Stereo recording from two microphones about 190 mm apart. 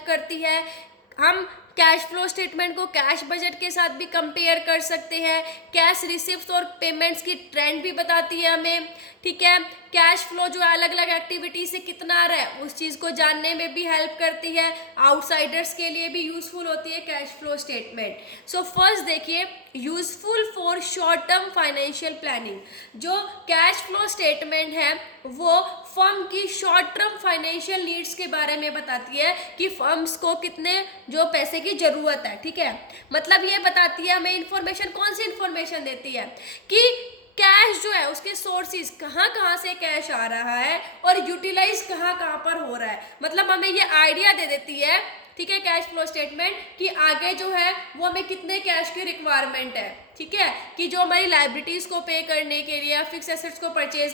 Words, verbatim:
करती है। हम कैश फ्लो स्टेटमेंट को कैश बजट के साथ भी कंपेयर कर सकते हैं। कैश रिसिप्ट्स और पेमेंट्स की ट्रेंड भी बताती है हमें, ठीक है। कैश फ्लो जो है अलग अलग एक्टिविटी से कितना आ रहा है उस चीज़ को जानने में भी हेल्प करती है। आउटसाइडर्स के लिए भी यूजफुल होती है cash flow statement. So first देखिए, useful for short term financial planning. जो कैश फ्लो स्टेटमेंट है वो फर्म की शॉर्ट टर्म फाइनेंशियल नीड्स के बारे में बताती है कि फर्म्स को कितने जो पैसे की ज़रूरत है, ठीक है। मतलब ये बताती है हमें इंफॉर्मेशन, कौन सी इंफॉर्मेशन देती है कि कैश जो है उसके सोर्सेज कहाँ कहाँ से कैश आ रहा है और यूटिलाइज कहाँ कहाँ पर हो रहा है। मतलब हमें ये आइडिया दे देती है, ठीक है, कैश फ्लो स्टेटमेंट कि आगे जो है वो हमें कितने कैश की रिक्वायरमेंट है, ठीक है, कि जो हमारी लायबिलिटीज़ को पे करने के लिए, फिक्स एसेट्स को परचेज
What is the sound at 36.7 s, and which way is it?
A woman's voice, 60° left (ahead or behind).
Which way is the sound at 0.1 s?
60° left (ahead or behind).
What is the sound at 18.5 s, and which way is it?
A woman's voice, 60° left (ahead or behind).